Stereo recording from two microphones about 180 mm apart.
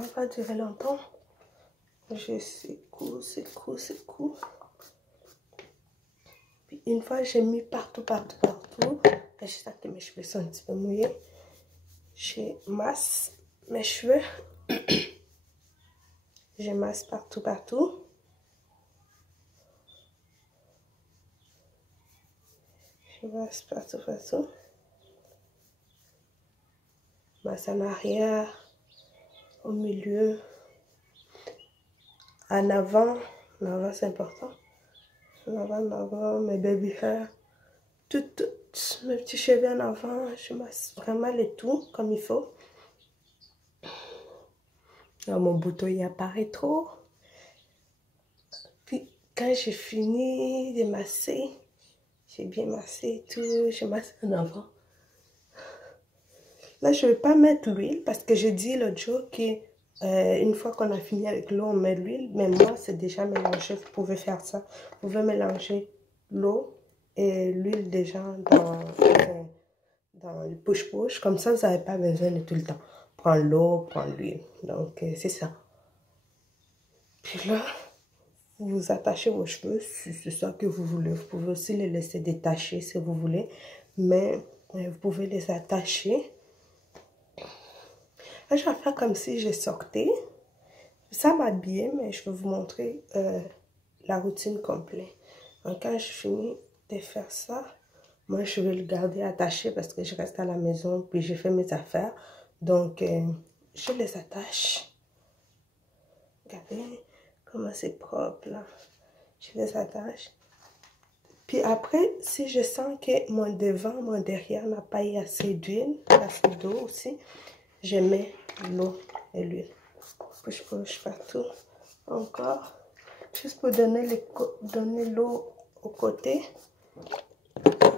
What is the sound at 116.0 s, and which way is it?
Speech, 60° left (ahead or behind).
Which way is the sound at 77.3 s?
Centre (ahead or behind).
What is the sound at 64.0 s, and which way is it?
Speech, centre (ahead or behind).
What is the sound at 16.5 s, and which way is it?
Speech, centre (ahead or behind).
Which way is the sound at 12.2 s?
Centre (ahead or behind).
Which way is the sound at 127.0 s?
35° left (ahead or behind).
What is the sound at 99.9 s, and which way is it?
Speech, 10° right (ahead or behind).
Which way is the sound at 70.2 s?
5° right (ahead or behind).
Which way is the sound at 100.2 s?
5° left (ahead or behind).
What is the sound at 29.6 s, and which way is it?
Speech, centre (ahead or behind).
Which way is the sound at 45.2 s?
5° left (ahead or behind).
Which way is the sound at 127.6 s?
55° left (ahead or behind).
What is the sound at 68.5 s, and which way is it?
Speech, 55° left (ahead or behind).